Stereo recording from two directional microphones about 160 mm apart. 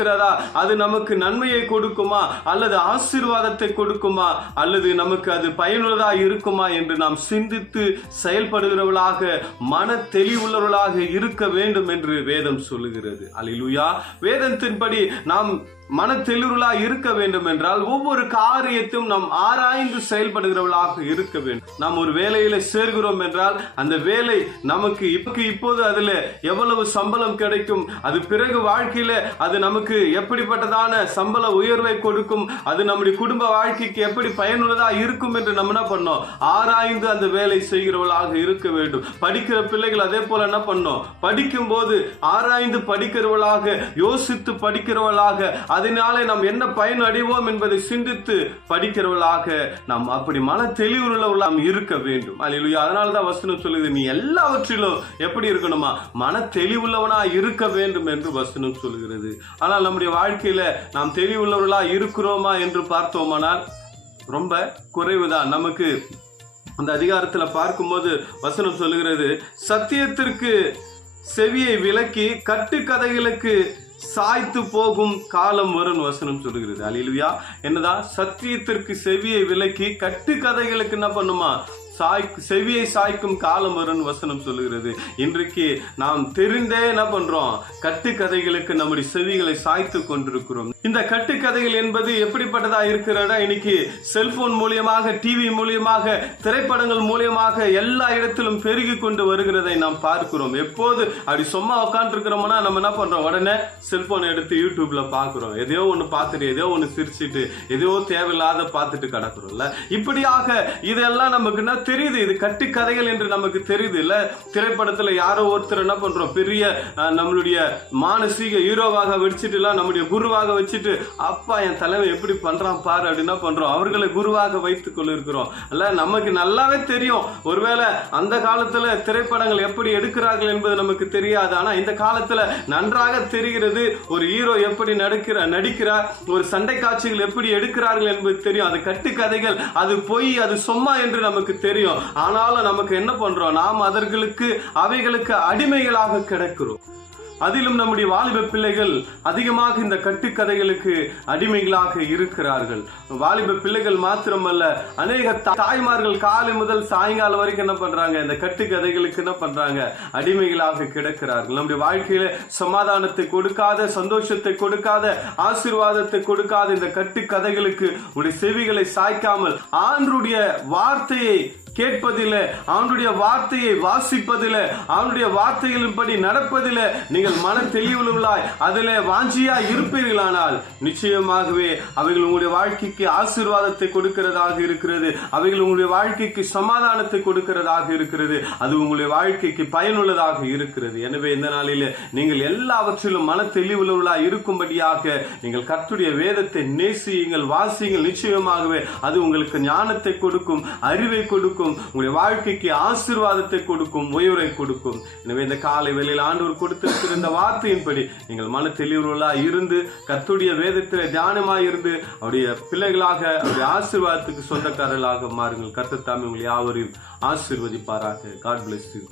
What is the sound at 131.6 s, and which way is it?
A man's voice, 10° right (ahead or behind).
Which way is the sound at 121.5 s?
10° right (ahead or behind).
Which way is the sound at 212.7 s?
20° right (ahead or behind).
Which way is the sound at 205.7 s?
15° right (ahead or behind).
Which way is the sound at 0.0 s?
5° right (ahead or behind).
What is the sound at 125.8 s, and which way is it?
A man's voice, 5° right (ahead or behind).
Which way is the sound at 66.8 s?
Centre (ahead or behind).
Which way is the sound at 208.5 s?
10° right (ahead or behind).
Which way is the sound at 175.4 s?
15° right (ahead or behind).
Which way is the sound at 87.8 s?
5° right (ahead or behind).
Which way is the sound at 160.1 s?
15° right (ahead or behind).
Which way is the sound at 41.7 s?
10° right (ahead or behind).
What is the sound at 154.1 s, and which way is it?
A man's voice, 15° right (ahead or behind).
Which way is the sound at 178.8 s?
10° right (ahead or behind).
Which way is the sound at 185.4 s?
15° right (ahead or behind).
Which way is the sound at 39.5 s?
5° right (ahead or behind).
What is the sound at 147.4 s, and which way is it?
A man's voice, 15° right (ahead or behind).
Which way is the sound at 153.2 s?
15° right (ahead or behind).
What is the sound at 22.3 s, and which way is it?
A man's voice, 5° right (ahead or behind).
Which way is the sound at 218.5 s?
15° right (ahead or behind).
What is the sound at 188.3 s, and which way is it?
A man's voice, 10° right (ahead or behind).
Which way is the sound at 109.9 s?
5° right (ahead or behind).